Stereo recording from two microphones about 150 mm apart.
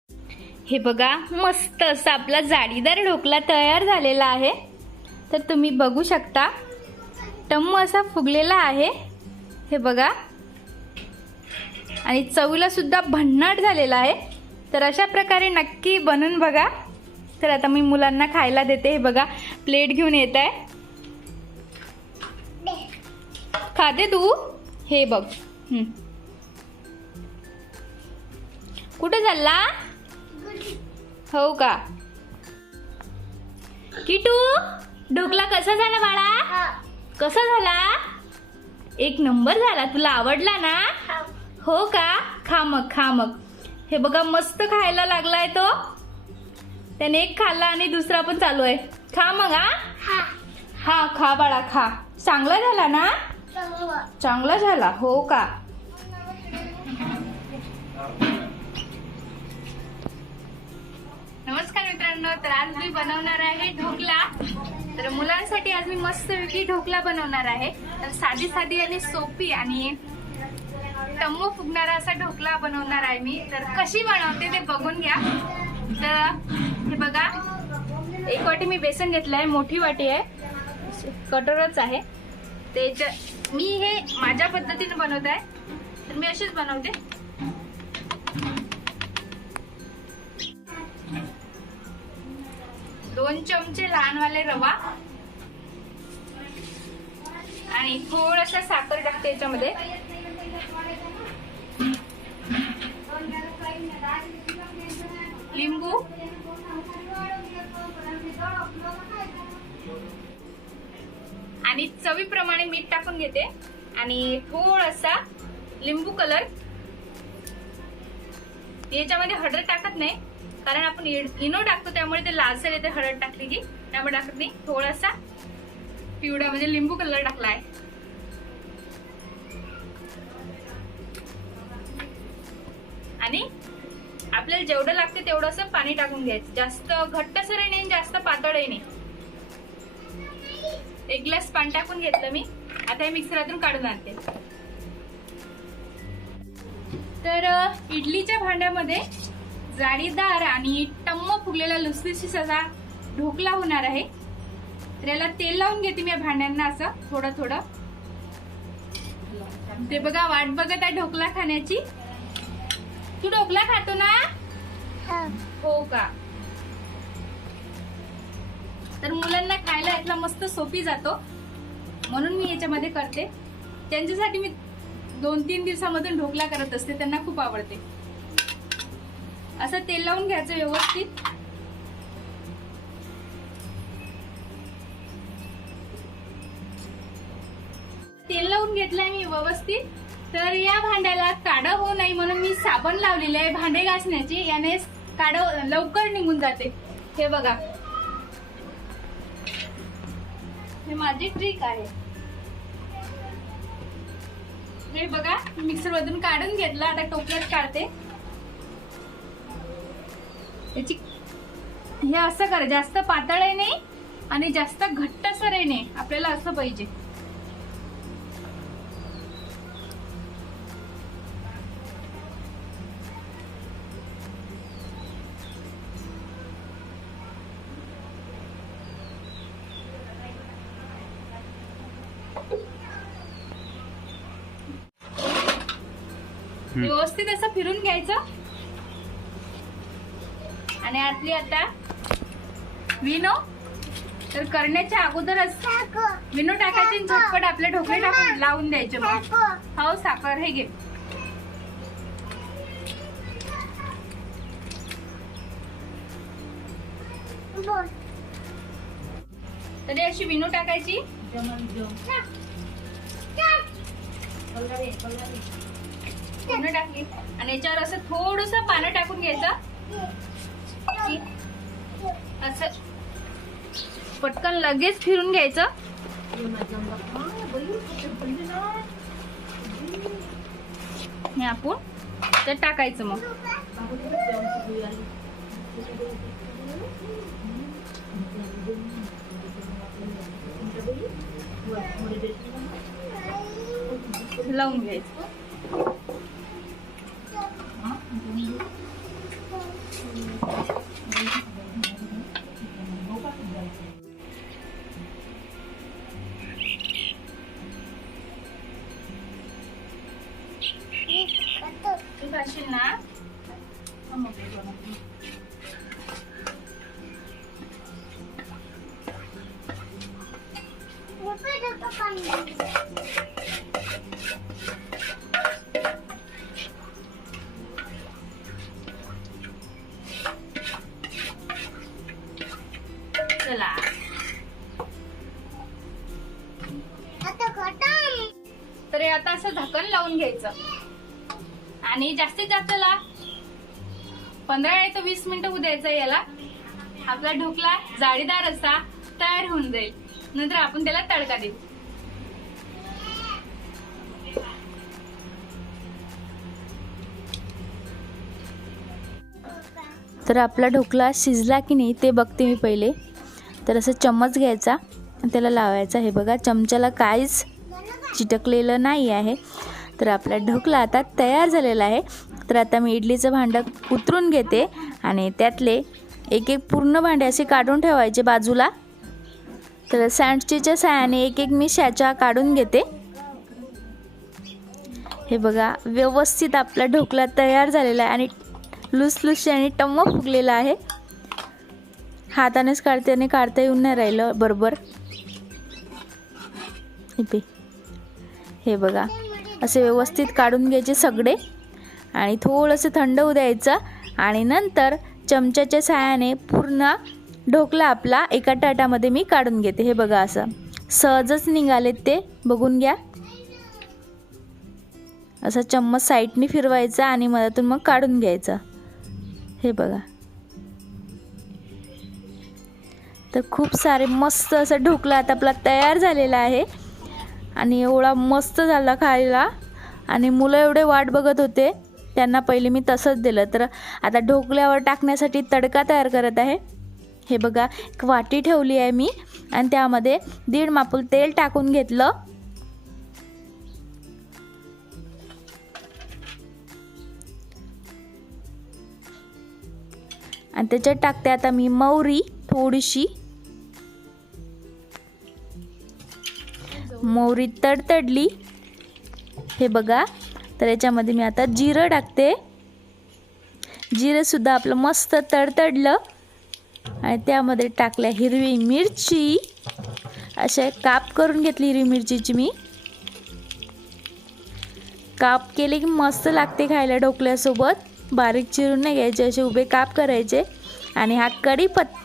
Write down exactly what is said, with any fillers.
हे बघा, मस्त असा आपला जाळीदार ढोकळा तयार झालेला आहे। तर तुम्ही बघू शकता, टम्म असा फुगलेला आहे हे बघा, आणि चवीला सुद्धा भन्नाट झालेला आहे। तर अशा प्रकारे नक्की बनवून बघा। तर आता मी मुलांना खायला देते। हे बघा, प्लेट घेऊन येत आहे, खाते तू? हे बघ, कुठे चालला? हो का? किटू, ढोकळा कसा झाला बाळा? कसा झाला? एक नंबर झाला। तुला आवडला ना? हो का? खा मग, खा मग। हे बघा, मस्त खायला लागलाय तो। त्याने एक खाल्ला आणि दुसरा पण चालू आहे। खा मग। हा हा, खा बाळा, खा। चांगला झाला ना? चांगला झाला। हो का? नमस्कार मित्रांनो, तर आज मी बनवणार आहे ढोकळा। तर मुलांसाठी आज मी मस्तपैकी ढोकळा बनवणार आहे। तर साधी साधी आणि सोपी आणि टम्म फुगणारा असा ढोकळा बनवणार आहे मी। तर कशी बनवते ते बघून घ्या। तर हे बघा, एक वाटी मी बेसन घेतलं आहे, मोठी वाटी आहे, कटोरच आहे। त्याच्या मी हे माझ्या पद्धतीने बनवत आहे, तर मी अशीच बनवते। दोन चमचे लहानवाले रवा आणि थोडासा साखर टाकते याच्यामध्ये। लिंबू, आणि चवीप्रमाणे मीठ टाकून घेते आणि थोडासा लिंबू कलर। याच्यामध्ये हळद टाकत नाही, कारण आपण इनो टाकतो त्यामुळे ते लालसर येते हळद टाकली की, त्यामुळे टाकत नाही। थोडासा पिवळा म्हणजे लिंबू कलर टाकला आहे। आणि आपल्याला जेवढं लागते तेवढंसं पाणी टाकून घ्यायचं। जास्त घट्टसरही नाही, जास्त पातळही नाही। एक ग्लास पाणी टाकून घेतलं मी। आता हे मिक्सरातून काढून आणते। तर इडलीच्या भांड्यामध्ये जाळीदार आणि टम्म फुगलेला लुसलुसीत असा ढोकळा होणार आहे। तर याला तेल लावून घेते मी भांड्यांना असं थोडं थोडं। ते बघा, वाट बघत आहे ढोकळा खाण्याची। तू ढोकळा खातो ना? हो का? तर मुलांना खायला यातला मस्त सोपी जातो, म्हणून मी याच्यामध्ये करते। त्यांच्यासाठी मी दोन तीन दिवसामधून ढोकळा करत असते, त्यांना खूप आवडते। असं तेल लावून घ्यायचं व्यवस्थित। तेल लावून घेतलंय मी व्यवस्थित। तर या भांड्याला काढं होऊ नये म्हणून मी साबण लावलेले आहे भांडे घासण्याची, याने काढं लवकर निघून जाते। हे बघा, हे माझी ट्रिक आहे। हे बघा, मिक्सर मधून काढून घेतलं, आता टोपल्यात काढते। याची हे असं करा, जास्त पातळही नाही आणि जास्त घट्टसरही नाही, आपल्याला असं पाहिजे। व्यवस्थित असं फिरून घ्यायचं आणि आतली आता विनो। तर करण्याच्या अगोदरच विनो टाकायची, झटपट आपले ढोकळे टाकून लावून द्यायचे। हो, साखर हे घे। तरी अशी विनू टाकायची. पूर्ण टाकली आणि याच्यावर असं थोडस पानं टाकून घ्यायचं. असं पटकन लगेच फिरून घ्यायचं. हे आपण त्यात टाकायचं. मग लावून घ्यायचं. ना चला तर आता असं झाकण लावून घ्यायचं आणि जास्तीत जास्त ला पंधरा नाही तर वीस मिनिटं होऊ द्यायचं. याला आपला ढोकळा जाळीदार असा तयार होऊन जाईल. नंतर आपण त्याला तडका देऊ. तर आपला ढोकळा शिजला की नाही ते बघते मी पहिले. तर असं चम्मच घ्यायचा आणि त्याला लावायचा. हे बघा चमच्याला काहीच चिटकलेलं नाही आहे. तर आपला ढोकळा आता तयार झालेला आहे. तर आता मी इडलीचं भांडं उतरून घेते आणि त्यातले एक एक पूर्ण भांडे असे काढून ठेवायचे बाजूला. तर सँडविचच्या साहाय्याने एक एक मी शाचा काढून घेते. हे बघा व्यवस्थित आपला ढोकळा तयार झालेला आहे आणि लुसलुशी आणि टम्म फुगलेला आहे. हातानेच काढते आणि काढता येऊन नाही राहिलं बरोबर. हे बघा असे व्यवस्थित काढून घ्यायचे सगळे आणि थोडंसं थंड होऊ द्यायचं आणि नंतर चमच्याच्या साहाय्याने पूर्ण ढोकळा आपला एका ताटामध्ये मी काढून घेते. हे बघा असं सहजच निघालेत ते बघून घ्या. असा चम्मच साईडने फिरवायचा आणि मधातून मग काढून घ्यायचं. हे बघा तर खूप सारे मस्त असं ढोकळा आता आपला तयार झालेला आहे आणि एवढा मस्त झाला खायला. आणि मुलं एवढे वाट बघत होते, त्यांना पहिले मी तसंच दिलं. तर आता ढोकळ्यावर टाकण्यासाठी तडका तयार करत आहे. हे बघा एक वाटी ठेवली आहे मी आणि त्यामध्ये दीड मापूल तेल टाकून घेतलं. आणि त्याच्यात टाकते आता मी मोहरी थोडीशी. मोहरी तडतडली हे बघा. तर याच्यामध्ये मी आता जिरं टाकते. जिरं सुद्धा आपलं मस्त तडतडलं आणि त्यामध्ये टाकल्या हिरवी मिरची. असे काप करून घेतली हिरवी मिरचीची मी. काप केले की मस्त लागते खायला ढोकळ्यासोबत. बारीक चिरून नाही घ्यायचे, असे उभे काप करायचे. आणि हा कढीपत्ता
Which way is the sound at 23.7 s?
10° left (ahead or behind).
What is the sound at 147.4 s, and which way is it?
A woman's voice, 5° left (ahead or behind).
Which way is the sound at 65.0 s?
5° left (ahead or behind).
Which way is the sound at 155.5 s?
Centre (ahead or behind).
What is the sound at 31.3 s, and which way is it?
A woman's voice, 10° left (ahead or behind).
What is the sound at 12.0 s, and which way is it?
A woman's voice, 5° left (ahead or behind).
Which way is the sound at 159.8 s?
5° right (ahead or behind).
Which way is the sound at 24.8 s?
25° left (ahead or behind).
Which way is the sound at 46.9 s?
10° left (ahead or behind).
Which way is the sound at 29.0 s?
10° left (ahead or behind).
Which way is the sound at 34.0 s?
10° left (ahead or behind).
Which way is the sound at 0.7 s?
5° left (ahead or behind).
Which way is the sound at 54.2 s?
15° left (ahead or behind).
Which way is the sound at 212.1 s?
20° right (ahead or behind).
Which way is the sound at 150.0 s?
Centre (ahead or behind).